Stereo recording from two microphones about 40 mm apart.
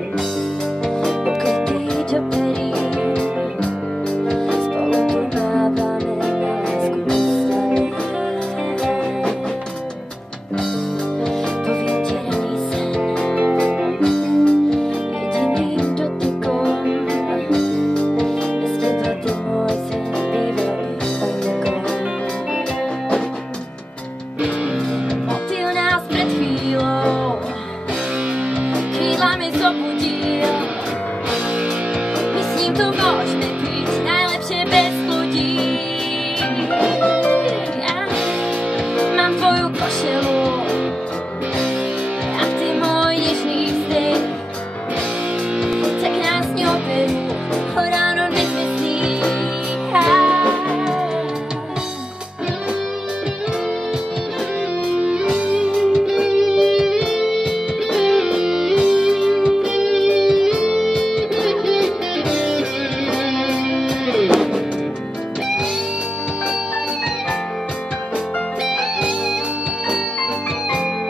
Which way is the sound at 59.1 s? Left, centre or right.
Centre.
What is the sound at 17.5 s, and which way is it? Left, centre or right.
Music, left.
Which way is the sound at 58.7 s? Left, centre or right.
Right.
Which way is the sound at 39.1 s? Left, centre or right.
Centre.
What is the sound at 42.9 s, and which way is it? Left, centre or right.
Music, centre.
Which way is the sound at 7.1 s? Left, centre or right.
Centre.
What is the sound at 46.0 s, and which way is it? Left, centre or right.
Music, centre.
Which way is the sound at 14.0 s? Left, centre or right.
Centre.